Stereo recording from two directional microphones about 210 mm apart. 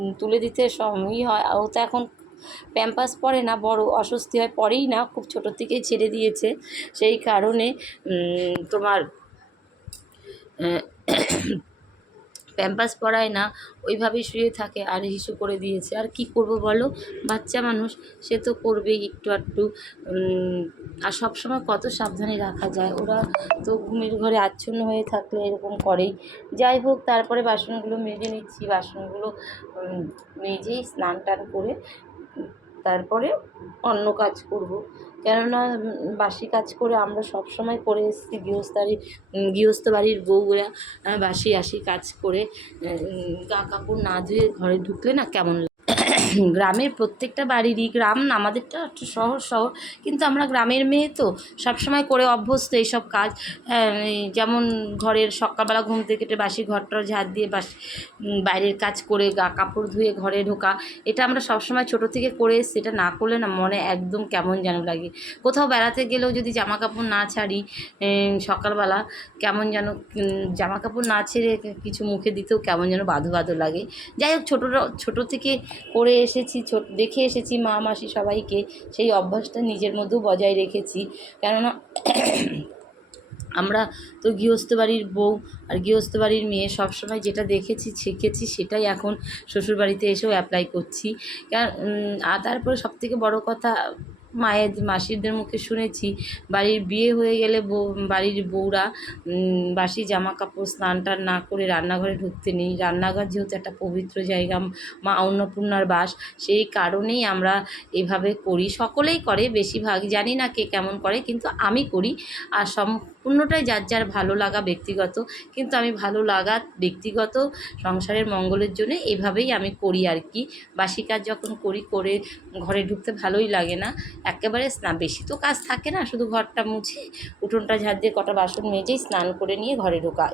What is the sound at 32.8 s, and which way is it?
Speech, 15° right (ahead or behind).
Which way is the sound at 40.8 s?
35° right (ahead or behind).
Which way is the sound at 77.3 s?
10° left (ahead or behind).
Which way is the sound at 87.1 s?
Centre (ahead or behind).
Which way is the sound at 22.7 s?
40° right (ahead or behind).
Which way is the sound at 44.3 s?
50° right (ahead or behind).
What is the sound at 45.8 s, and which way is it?
Speech, 5° right (ahead or behind).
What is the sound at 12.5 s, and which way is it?
Speech, centre (ahead or behind).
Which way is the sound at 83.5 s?
Centre (ahead or behind).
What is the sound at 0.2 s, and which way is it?
Speech, 5° right (ahead or behind).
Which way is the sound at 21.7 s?
10° right (ahead or behind).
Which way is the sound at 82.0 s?
5° left (ahead or behind).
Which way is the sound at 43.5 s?
30° right (ahead or behind).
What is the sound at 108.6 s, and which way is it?
A woman's voice, centre (ahead or behind).